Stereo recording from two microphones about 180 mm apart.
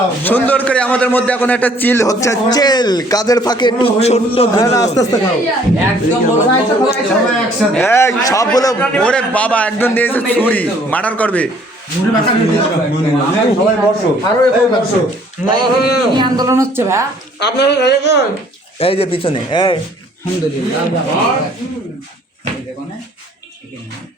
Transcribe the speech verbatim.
সুন্দর করে আমাদের মধ্যে এখন একটা চিল হচ্ছে, চিল কাদের ফাঁকে একটু ছোট্ট আস্তে আস্তে খাও সব বলে ওরে বাবা একজন দিয়েছে ছুরি মার্ডার করবে। আন্দোলন হচ্ছে ভাই আপনার এই যে পিছনে এই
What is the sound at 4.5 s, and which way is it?
A man's voice, 20° left (ahead or behind).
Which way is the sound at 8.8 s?
5° left (ahead or behind).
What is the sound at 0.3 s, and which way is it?
A man's voice, 10° left (ahead or behind).